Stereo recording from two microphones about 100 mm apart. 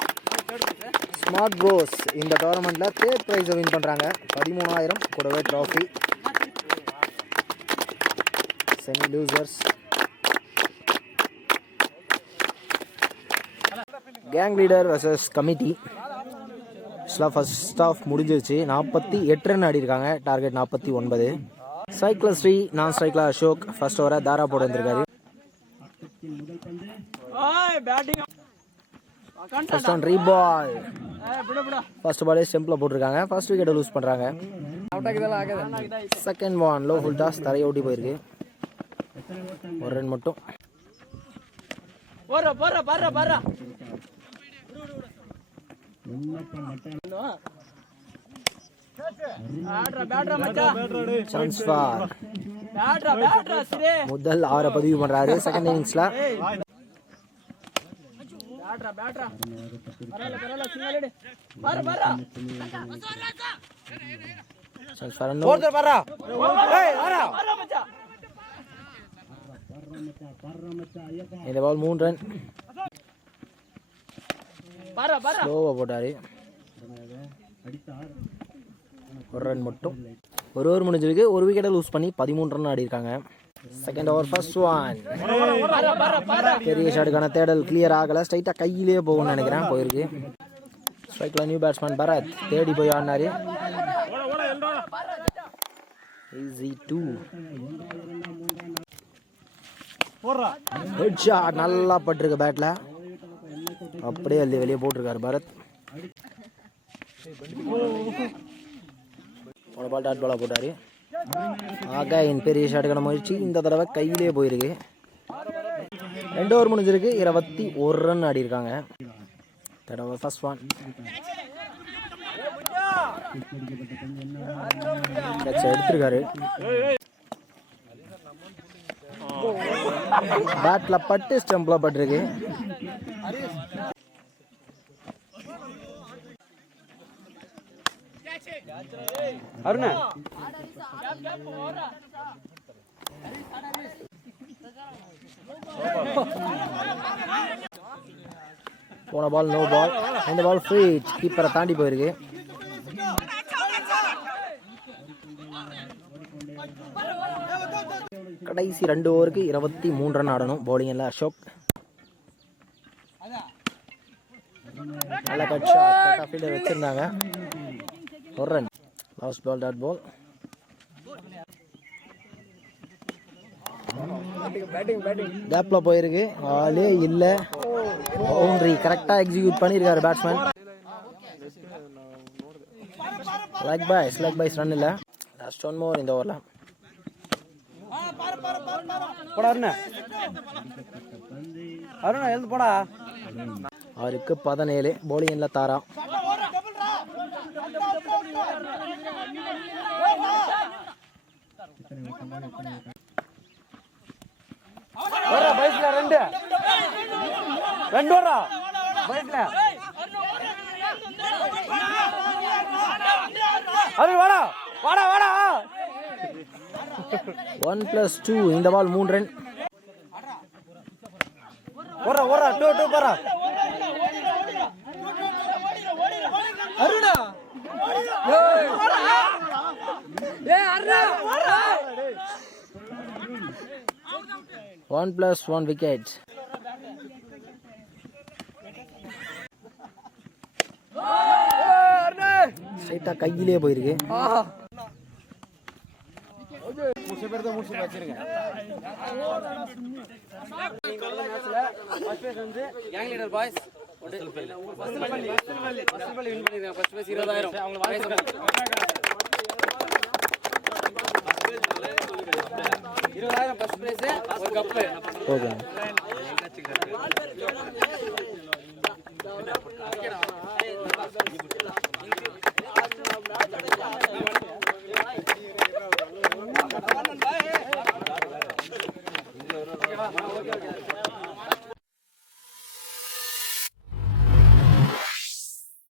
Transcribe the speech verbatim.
Smart pros இந்த டோர்னமெண்ட்டில் third ப்ரைஸை win பண்ணுறாங்க. பதிமூணாயிரம் கூடவே trophy. Semi losers gang leader versus committee. ஆக்சுவலாக ஃபர்ஸ்ட் ஆஃப் முடிஞ்சிருச்சு. நாற்பத்தி எட்டு ரன் ஆடிருக்காங்க. டார்கெட் நாற்பத்தி ஒன்பது. சைக்கிள் ஸ்ரீ நான் ஸ்ட்ரைக்கில் அசோக் ஃபர்ஸ்ட் ஓவரை தாரா போட வந்திருக்காரு. First one ரீபால். ஃபர்ஸ்ட் பாலே ஸ்டெம்பில் போட்டிருக்காங்க. ஃபர்ஸ்ட் விக்கெட்டை லூஸ் பண்ணுறாங்க. Second one low full toss தரையை ஓட்டி போயிருக்கு. ஒரு ரன் மட்டும். முதல் ஆற பதிவு பண்றாரு செகண்ட் இன்னிங்ஸ்ல. இந்த பால் மூணு ரன். ஸ்லோவா போட்டாரு. ஒரு ரன் மட்டும். ஒரு ஓவர் முடிஞ்சிருக்கு. ஒரு விக்கெட்டை லூஸ் பண்ணி பதிமூணு ரன் ஆடி இருக்காங்க. Second over first one. பெரிய ஷாட்டுக்கான தேடல் கிளியர் ஆகல. ஸ்ட்ரைட்டா கையிலேயே போகும்னு நினைக்கிறேன். போயிருக்கு. ஸ்ட்ரைக்ல நியூ பேட்ஸ்மேன் பரத் தேடி போய் ஆடினாரு. Easy two. ஹெட் ஷாட் நல்லா பட்டிருக்கு பேட்ல. அப்படியே அள்ளி வெளியே போட்டிருக்காரு பரத். ஒரு பால் டாட் பாலா போட்டாரு. அகைன் பெரிய ஷாட்டுக்கான முயற்சி. இந்த தடவை கையிலே போயிருக்கு. ரெண்டு ஓவர் முடிஞ்சிருக்கு. இருபத்தி ஒரு ரன் ஆடி இருக்காங்க. தடவை ஃபர்ஸ்ட் ஒன். எடுத்திருக்காரு. பேட்ல பட்டு ஸ்டெம்ப்ல பட்டிருக்கு. அருணா போன பால் நோ பால். இந்த பால் ஃப்ரீ. கீப்பரை தாண்டி போயிருக்கு. கடைசி ரெண்டு ஓவருக்கு இருபத்தி மூணு ரன் ஆடணும். பவுலிங் எல்லாம் அசோக். நல்ல கட் ஷாட் ஃபீல்டர் வச்சிருந்தாங்க. ஒரு run. Last ball dot ball. கேப்ல போயிருக்கு. ஆளே இல்ல. பவுண்டரி கரெக்டா எக்ஸிக்யூட் பண்ணிருக்காரு பேட்ஸ்மேன். லெக் பைஸ் லெக் பைஸ் ரன் இல்ல. லாஸ்ட் ஒன் மோர் இந்த ஓவர்ல. அருணா எழுந்து போடா. அவருக்கு பதினேழு. பவுலிங்ல தாரா. ரெண்டு ரெண்டு ஒன் பிளஸ் டூ. இந்த பால் மூணு run. One plus one wicket. ஸ்ட்ரைட்டா கையிலே போயிருக்கு. இருபதாயிரம் ஃபர்ஸ்ட் பிரைஸ் ஒரு கப். ஓகே.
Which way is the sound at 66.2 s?
35° right (ahead or behind).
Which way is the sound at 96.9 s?
25° left (ahead or behind).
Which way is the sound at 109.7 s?
20° left (ahead or behind).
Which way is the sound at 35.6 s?
40° right (ahead or behind).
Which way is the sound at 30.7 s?
15° right (ahead or behind).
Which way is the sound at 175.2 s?
50° left (ahead or behind).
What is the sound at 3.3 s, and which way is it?
Speech, 15° left (ahead or behind).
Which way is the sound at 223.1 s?
35° right (ahead or behind).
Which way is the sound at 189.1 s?
20° right (ahead or behind).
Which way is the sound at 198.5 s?
25° right (ahead or behind).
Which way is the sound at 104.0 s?
40° left (ahead or behind).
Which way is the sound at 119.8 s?
20° left (ahead or behind).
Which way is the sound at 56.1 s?
35° right (ahead or behind).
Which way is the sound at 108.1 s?
Centre (ahead or behind).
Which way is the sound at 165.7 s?
35° right (ahead or behind).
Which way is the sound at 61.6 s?
40° right (ahead or behind).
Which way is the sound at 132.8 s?
20° left (ahead or behind).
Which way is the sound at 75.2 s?
55° right (ahead or behind).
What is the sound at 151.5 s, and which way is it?
Speech, 15° left (ahead or behind).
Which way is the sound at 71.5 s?
20° left (ahead or behind).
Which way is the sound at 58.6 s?
50° right (ahead or behind).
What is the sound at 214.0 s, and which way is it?
Speech, 15° right (ahead or behind).